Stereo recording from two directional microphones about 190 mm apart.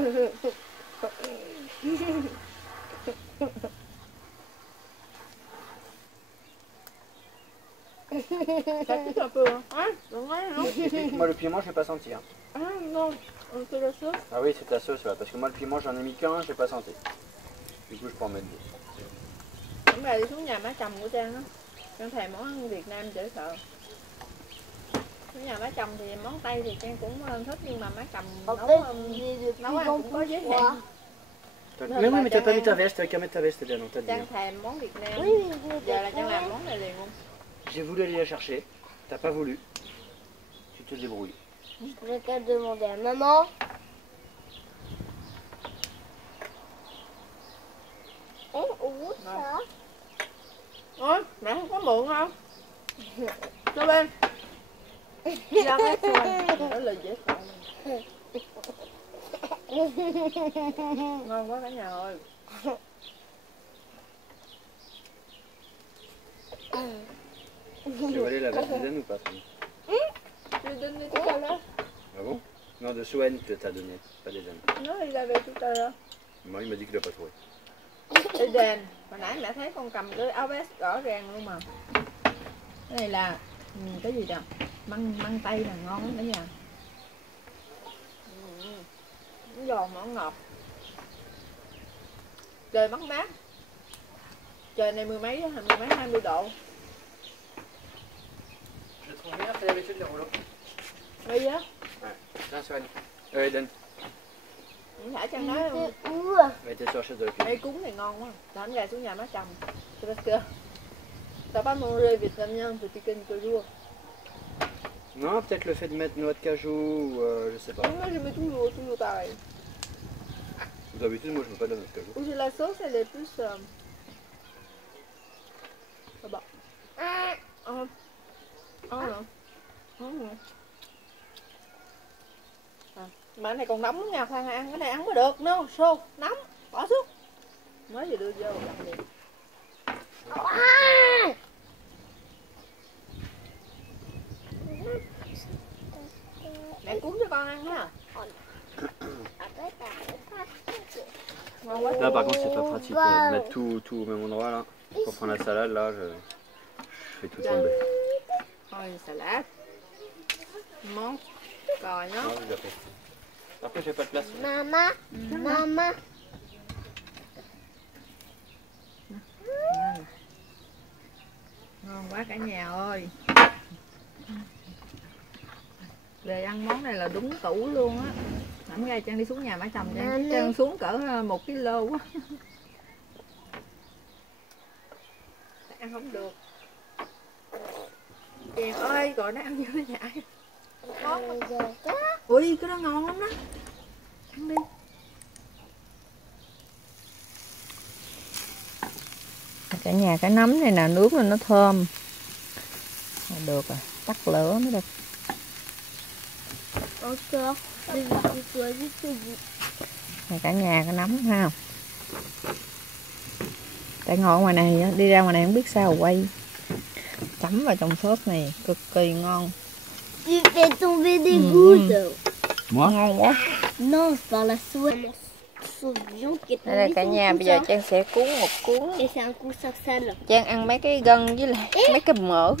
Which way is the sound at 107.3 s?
10° left (ahead or behind).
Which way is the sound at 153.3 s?
10° left (ahead or behind).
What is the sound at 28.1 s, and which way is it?
Speech, 10° left (ahead or behind).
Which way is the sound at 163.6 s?
35° right (ahead or behind).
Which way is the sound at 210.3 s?
15° left (ahead or behind).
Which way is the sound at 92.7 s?
15° left (ahead or behind).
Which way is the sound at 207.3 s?
15° left (ahead or behind).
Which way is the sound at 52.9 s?
25° left (ahead or behind).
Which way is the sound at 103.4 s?
20° right (ahead or behind).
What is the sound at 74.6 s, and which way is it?
Speech, 10° left (ahead or behind).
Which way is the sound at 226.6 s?
10° right (ahead or behind).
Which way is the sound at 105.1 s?
15° left (ahead or behind).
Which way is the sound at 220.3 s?
Centre (ahead or behind).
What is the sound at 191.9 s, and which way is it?
Frying, 20° left (ahead or behind).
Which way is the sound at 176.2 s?
10° left (ahead or behind).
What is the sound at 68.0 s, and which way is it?
Speech, 15° right (ahead or behind).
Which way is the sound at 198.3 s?
15° left (ahead or behind).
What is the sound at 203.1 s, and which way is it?
Frying, 15° left (ahead or behind).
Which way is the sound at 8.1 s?
20° right (ahead or behind).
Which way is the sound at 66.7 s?
20° left (ahead or behind).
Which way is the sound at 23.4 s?
15° left (ahead or behind).